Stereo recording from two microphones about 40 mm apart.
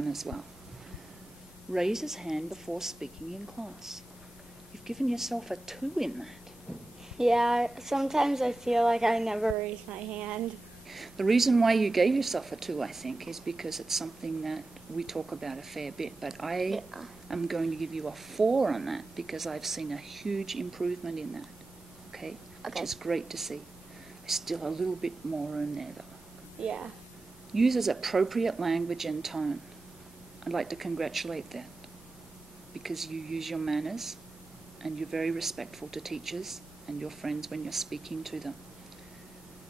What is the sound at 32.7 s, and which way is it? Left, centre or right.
Speech, centre.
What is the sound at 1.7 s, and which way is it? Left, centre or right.
A woman's voice, centre.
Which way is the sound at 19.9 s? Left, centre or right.
Centre.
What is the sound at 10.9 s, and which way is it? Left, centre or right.
A woman's voice, centre.